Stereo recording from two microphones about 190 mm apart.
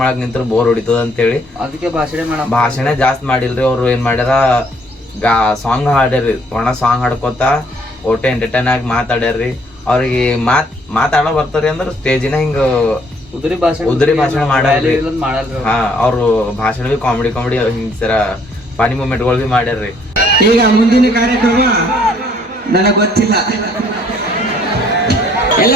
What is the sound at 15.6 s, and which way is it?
Speech, 5° left (ahead or behind).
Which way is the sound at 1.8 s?
5° right (ahead or behind).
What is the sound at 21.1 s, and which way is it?
A man's voice, 55° right (ahead or behind).